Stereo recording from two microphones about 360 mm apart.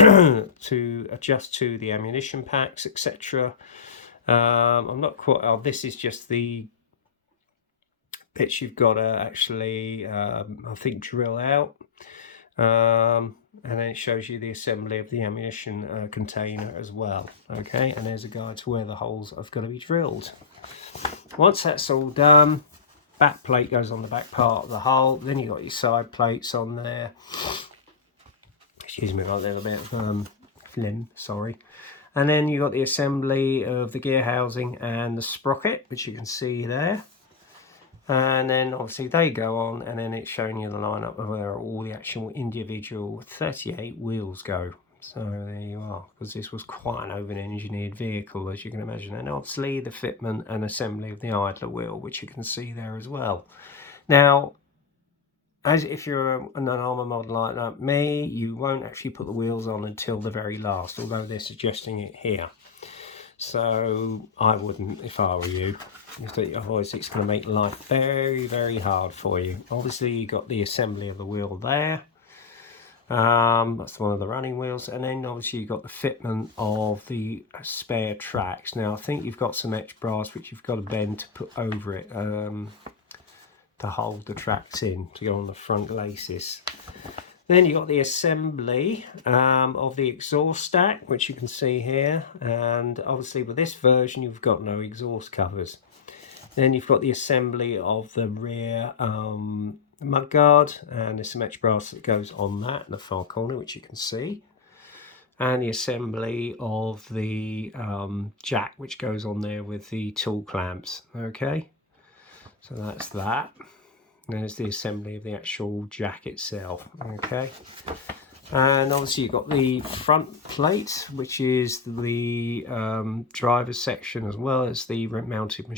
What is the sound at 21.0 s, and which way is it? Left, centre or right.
Speech, centre.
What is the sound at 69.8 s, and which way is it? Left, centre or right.
Speech, centre.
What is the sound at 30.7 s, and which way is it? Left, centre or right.
Speech, centre.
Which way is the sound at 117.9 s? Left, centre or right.
Centre.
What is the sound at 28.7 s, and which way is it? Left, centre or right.
Speech, centre.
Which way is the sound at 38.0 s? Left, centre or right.
Centre.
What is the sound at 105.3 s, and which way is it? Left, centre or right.
Speech, centre.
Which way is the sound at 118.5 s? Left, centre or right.
Centre.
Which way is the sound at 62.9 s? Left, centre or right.
Centre.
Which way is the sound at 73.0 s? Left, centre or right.
Centre.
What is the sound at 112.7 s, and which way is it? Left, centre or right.
Speech, centre.